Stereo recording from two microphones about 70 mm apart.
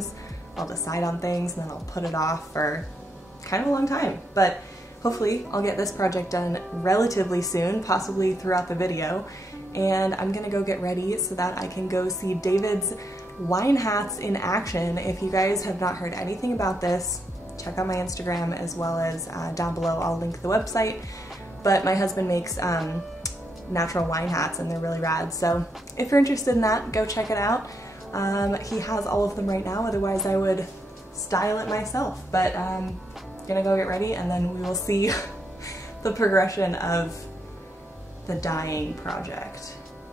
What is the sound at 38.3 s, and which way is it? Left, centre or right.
A woman's voice, left.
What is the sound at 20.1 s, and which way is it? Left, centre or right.
A woman's voice, left.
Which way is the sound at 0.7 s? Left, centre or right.
Left.